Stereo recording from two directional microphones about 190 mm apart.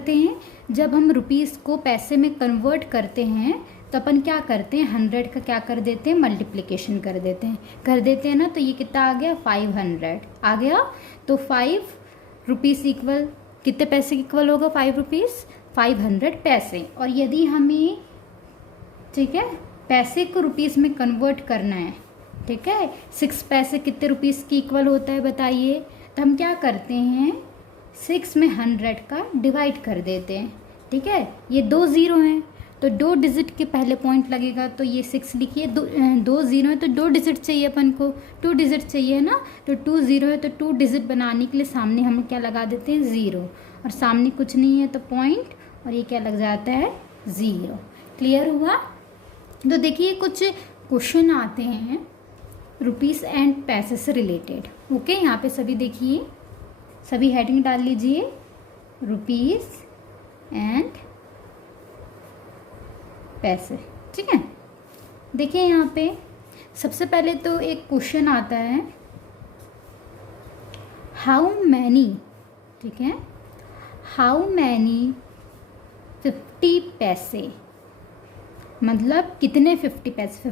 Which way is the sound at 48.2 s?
55° left (ahead or behind).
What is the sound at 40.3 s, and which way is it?
A woman's voice, 55° left (ahead or behind).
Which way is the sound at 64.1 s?
50° left (ahead or behind).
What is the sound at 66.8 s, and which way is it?
A woman's voice, 60° left (ahead or behind).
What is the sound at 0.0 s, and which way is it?
A woman's voice, 50° left (ahead or behind).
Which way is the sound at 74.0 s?
50° left (ahead or behind).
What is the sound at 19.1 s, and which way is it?
A woman's voice, 45° left (ahead or behind).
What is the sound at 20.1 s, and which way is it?
A woman's voice, 45° left (ahead or behind).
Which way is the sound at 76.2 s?
50° left (ahead or behind).